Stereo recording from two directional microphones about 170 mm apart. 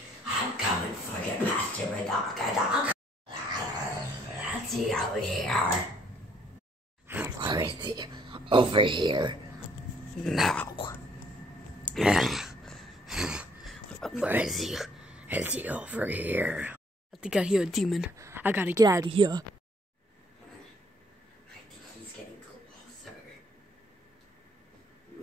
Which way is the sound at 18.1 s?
15° right (ahead or behind).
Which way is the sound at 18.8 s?
20° right (ahead or behind).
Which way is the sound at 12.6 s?
Centre (ahead or behind).